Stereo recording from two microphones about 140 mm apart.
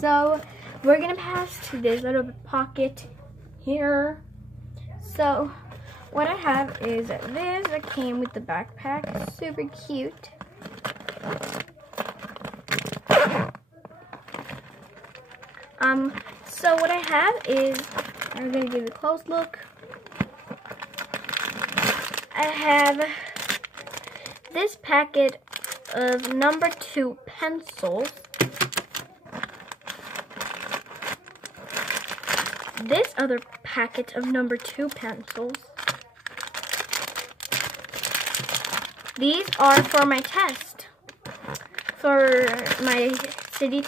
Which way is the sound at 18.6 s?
20° right (ahead or behind).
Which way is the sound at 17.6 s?
15° right (ahead or behind).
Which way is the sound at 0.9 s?
5° right (ahead or behind).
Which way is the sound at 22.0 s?
10° right (ahead or behind).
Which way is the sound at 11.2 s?
15° right (ahead or behind).